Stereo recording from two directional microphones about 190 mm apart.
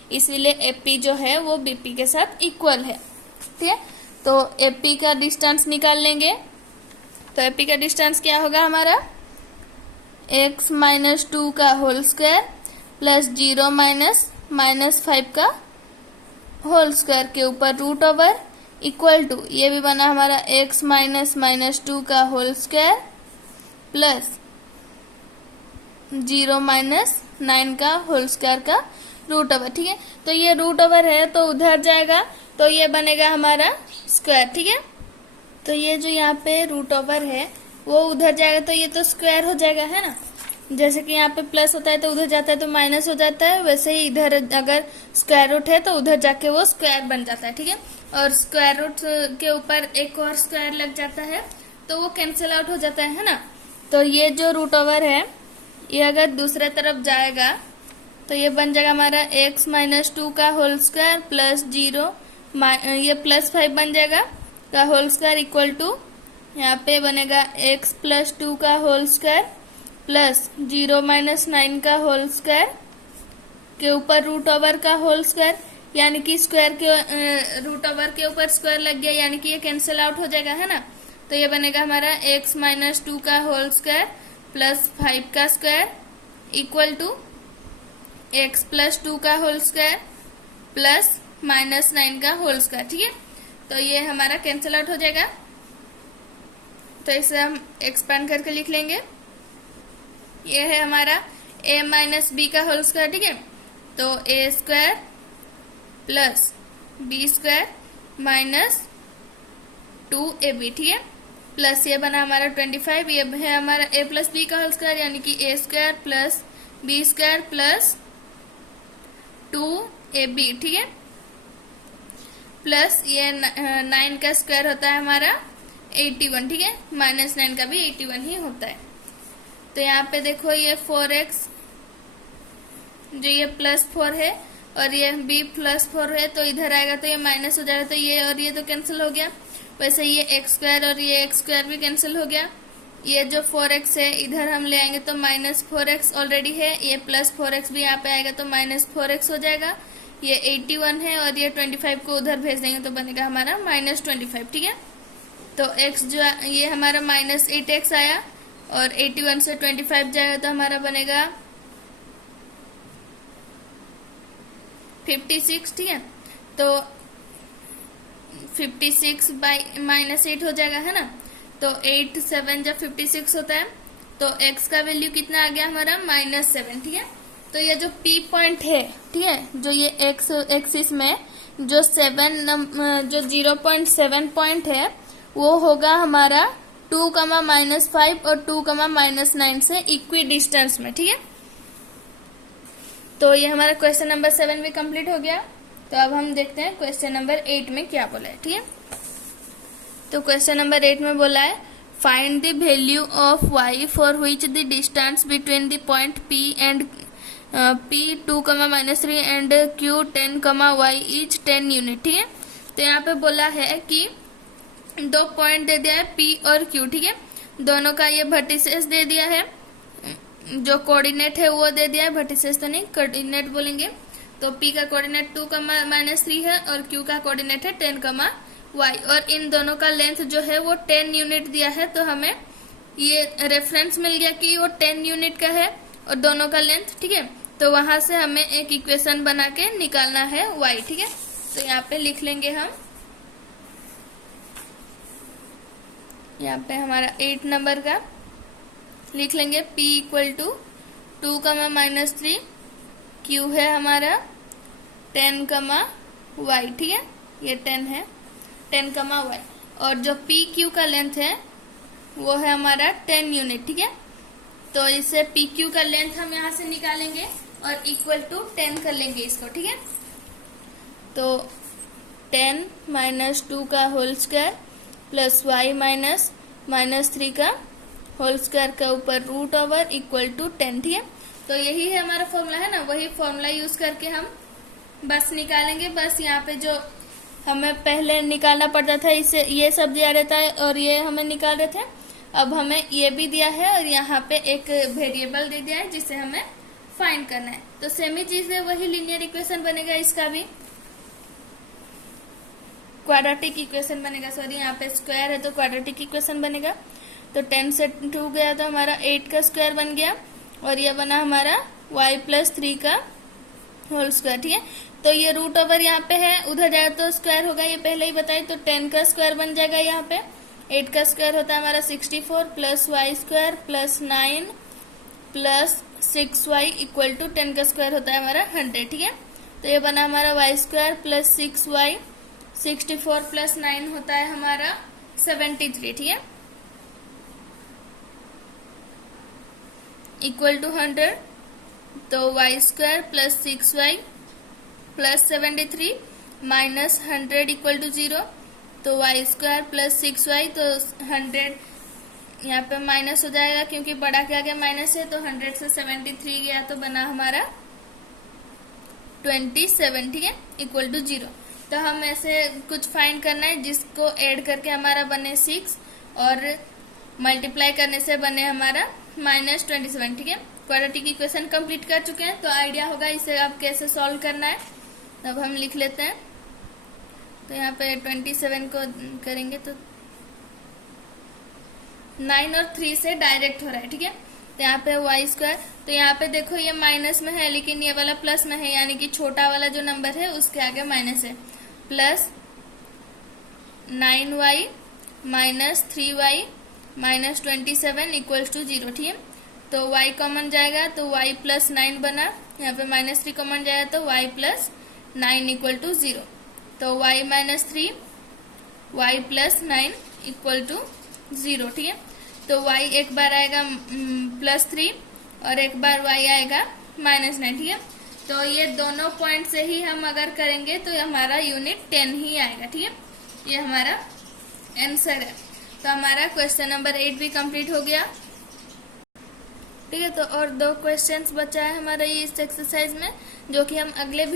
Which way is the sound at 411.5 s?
45° left (ahead or behind).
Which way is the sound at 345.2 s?
50° left (ahead or behind).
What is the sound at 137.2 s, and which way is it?
Female singing, 45° left (ahead or behind).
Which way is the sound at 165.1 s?
45° left (ahead or behind).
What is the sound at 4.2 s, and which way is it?
A woman's voice, 15° left (ahead or behind).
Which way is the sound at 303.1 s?
40° left (ahead or behind).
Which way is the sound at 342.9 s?
50° left (ahead or behind).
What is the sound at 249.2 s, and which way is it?
Speech, 50° left (ahead or behind).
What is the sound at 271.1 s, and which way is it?
A woman's voice, 40° left (ahead or behind).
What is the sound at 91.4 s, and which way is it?
A woman's voice, 50° left (ahead or behind).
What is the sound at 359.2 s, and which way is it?
A woman's voice, 45° left (ahead or behind).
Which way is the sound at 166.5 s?
45° left (ahead or behind).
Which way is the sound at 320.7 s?
40° left (ahead or behind).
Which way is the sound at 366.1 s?
45° left (ahead or behind).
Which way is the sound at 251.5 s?
45° left (ahead or behind).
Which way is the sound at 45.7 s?
35° left (ahead or behind).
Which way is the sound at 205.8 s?
65° left (ahead or behind).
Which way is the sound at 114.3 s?
50° left (ahead or behind).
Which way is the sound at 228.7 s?
50° left (ahead or behind).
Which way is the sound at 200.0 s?
45° left (ahead or behind).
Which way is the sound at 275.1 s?
35° left (ahead or behind).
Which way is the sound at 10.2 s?
25° left (ahead or behind).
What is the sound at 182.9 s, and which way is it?
A woman's voice, 30° left (ahead or behind).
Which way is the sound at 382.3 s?
45° left (ahead or behind).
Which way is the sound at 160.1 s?
45° left (ahead or behind).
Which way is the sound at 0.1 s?
30° left (ahead or behind).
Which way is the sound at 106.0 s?
45° left (ahead or behind).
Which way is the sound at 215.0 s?
50° left (ahead or behind).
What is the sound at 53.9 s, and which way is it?
A woman's voice, 25° left (ahead or behind).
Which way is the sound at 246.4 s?
50° left (ahead or behind).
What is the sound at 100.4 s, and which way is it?
A woman's voice, 45° left (ahead or behind).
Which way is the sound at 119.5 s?
50° left (ahead or behind).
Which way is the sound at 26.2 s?
20° left (ahead or behind).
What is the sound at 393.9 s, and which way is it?
A woman's voice, 45° left (ahead or behind).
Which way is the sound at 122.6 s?
50° left (ahead or behind).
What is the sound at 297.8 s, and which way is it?
A woman's voice, 50° left (ahead or behind).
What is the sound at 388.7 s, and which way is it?
A woman's voice, 45° left (ahead or behind).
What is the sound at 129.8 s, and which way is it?
A woman's voice, 45° left (ahead or behind).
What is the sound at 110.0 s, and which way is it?
A woman's voice, 45° left (ahead or behind).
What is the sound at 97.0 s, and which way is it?
A woman's voice, 45° left (ahead or behind).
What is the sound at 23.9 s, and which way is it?
Speech, 25° left (ahead or behind).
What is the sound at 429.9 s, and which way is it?
A woman's voice, 45° left (ahead or behind).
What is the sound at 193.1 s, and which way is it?
A woman's voice, 40° left (ahead or behind).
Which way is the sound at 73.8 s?
35° left (ahead or behind).